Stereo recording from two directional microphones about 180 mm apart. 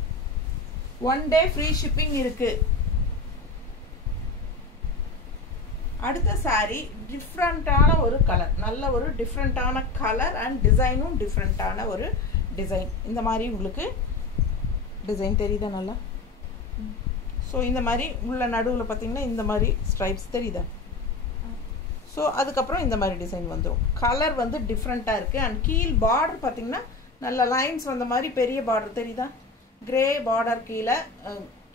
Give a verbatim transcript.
One day free shipping இருக்கு. அடுத்த saree டிஃப்ரெண்டான ஒரு கலர், நல்ல ஒரு டிஃப்ரெண்டான கலர் அண்ட் டிசைனும் டிஃப்ரெண்டான ஒரு டிசைன். இந்த மாதிரி உங்களுக்கு டிசைன் தெரியுதா நல்லா? ஸோ இந்த மாதிரி உள்ள நடுவில் பார்த்தீங்கன்னா இந்த மாதிரி ஸ்ட்ரைப்ஸ் தெரியுதா? ஸோ அதுக்கப்புறம் இந்த மாதிரி டிசைன் வந்துடும். கலர் வந்து டிஃப்ரெண்ட்டாக இருக்குது. அண்ட் கீழ் பார்டர் பார்த்தீங்கன்னா நல்ல லைன்ஸ் வந்த மாதிரி பெரிய பார்டர் தெரியுதா? கிரே பார்டர் கீழே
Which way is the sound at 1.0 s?
20° left (ahead or behind).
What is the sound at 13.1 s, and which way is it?
Speech, 15° left (ahead or behind).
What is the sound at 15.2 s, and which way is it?
A woman's voice, 20° left (ahead or behind).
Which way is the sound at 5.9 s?
15° left (ahead or behind).